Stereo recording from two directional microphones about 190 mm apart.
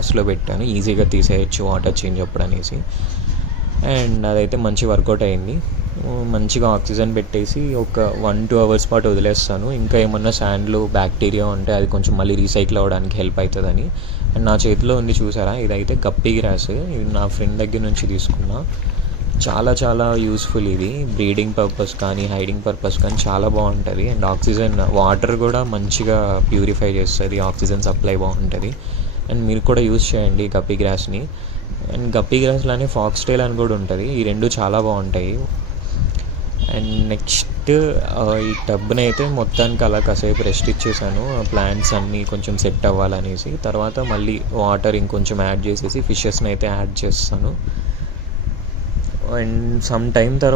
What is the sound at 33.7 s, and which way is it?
Speech, 30° right (ahead or behind).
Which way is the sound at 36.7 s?
35° right (ahead or behind).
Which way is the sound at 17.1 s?
30° right (ahead or behind).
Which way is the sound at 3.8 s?
35° right (ahead or behind).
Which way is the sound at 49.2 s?
20° right (ahead or behind).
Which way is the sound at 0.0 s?
35° right (ahead or behind).